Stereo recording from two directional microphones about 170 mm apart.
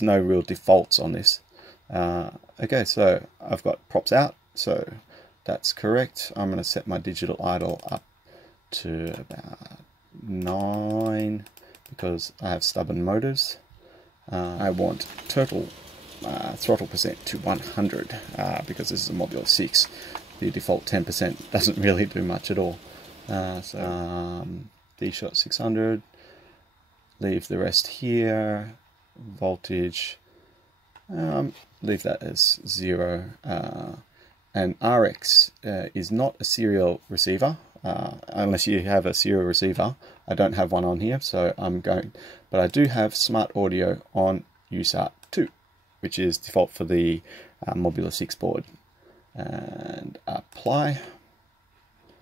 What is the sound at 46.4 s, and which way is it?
Speech, 10° right (ahead or behind).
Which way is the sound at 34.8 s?
20° right (ahead or behind).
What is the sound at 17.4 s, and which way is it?
Speech, 15° right (ahead or behind).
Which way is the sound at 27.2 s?
20° right (ahead or behind).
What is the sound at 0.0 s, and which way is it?
Speech, 15° right (ahead or behind).